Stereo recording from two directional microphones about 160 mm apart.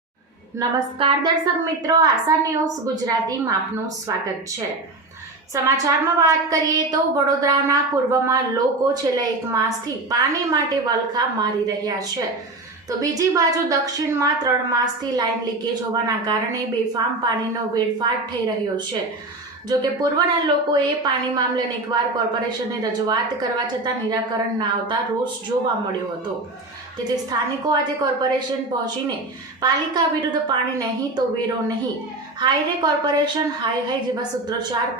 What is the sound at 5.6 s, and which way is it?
A woman's voice, 20° right (ahead or behind).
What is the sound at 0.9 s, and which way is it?
A woman's voice, 35° right (ahead or behind).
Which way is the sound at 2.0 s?
20° right (ahead or behind).